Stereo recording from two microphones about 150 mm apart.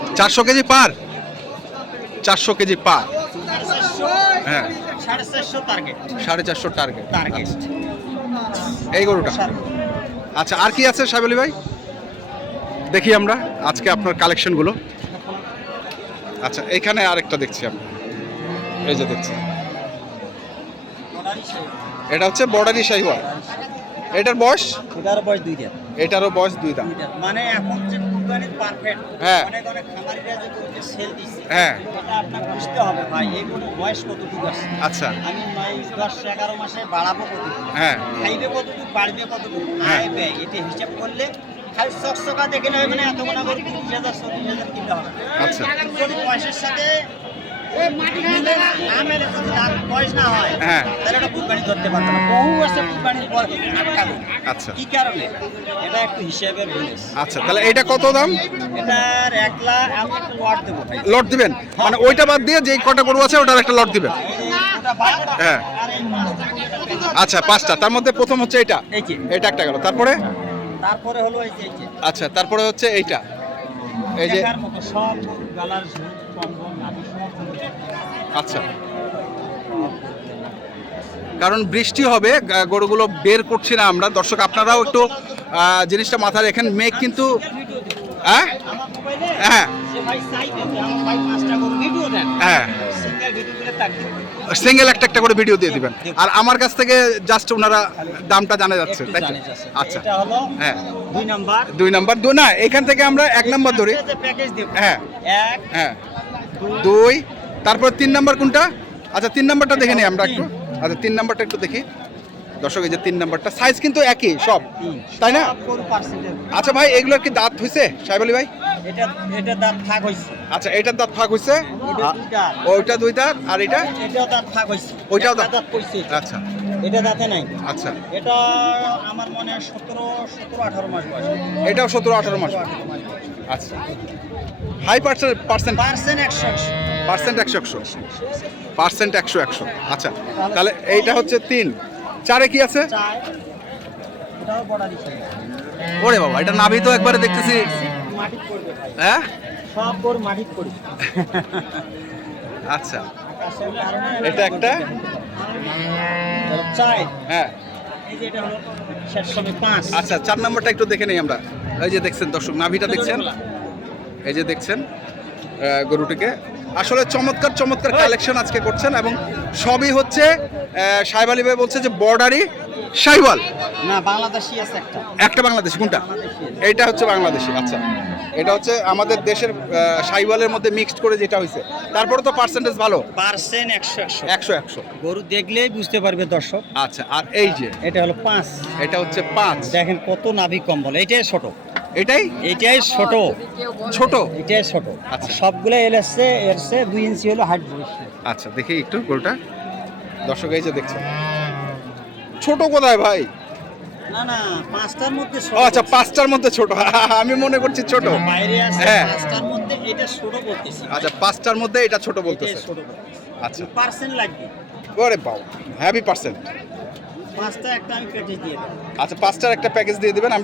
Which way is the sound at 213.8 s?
70° left (ahead or behind).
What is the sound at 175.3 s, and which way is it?
A man's voice, 20° left (ahead or behind).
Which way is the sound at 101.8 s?
5° right (ahead or behind).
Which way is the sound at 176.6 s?
5° right (ahead or behind).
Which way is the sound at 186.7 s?
5° left (ahead or behind).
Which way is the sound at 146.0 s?
5° right (ahead or behind).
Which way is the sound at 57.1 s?
Centre (ahead or behind).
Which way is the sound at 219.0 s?
Centre (ahead or behind).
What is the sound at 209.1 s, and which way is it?
Speech, 35° left (ahead or behind).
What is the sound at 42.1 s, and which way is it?
Speech, 45° right (ahead or behind).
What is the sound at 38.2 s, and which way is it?
Speech, 50° right (ahead or behind).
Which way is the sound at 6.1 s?
Centre (ahead or behind).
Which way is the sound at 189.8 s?
90° right.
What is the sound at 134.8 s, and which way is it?
Speech, 5° right (ahead or behind).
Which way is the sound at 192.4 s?
60° right (ahead or behind).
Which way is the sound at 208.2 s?
40° left (ahead or behind).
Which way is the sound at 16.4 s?
Centre (ahead or behind).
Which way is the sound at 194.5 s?
90° right.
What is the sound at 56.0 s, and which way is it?
Speech, 45° right (ahead or behind).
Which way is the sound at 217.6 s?
65° left (ahead or behind).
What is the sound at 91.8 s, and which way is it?
Speech, 5° right (ahead or behind).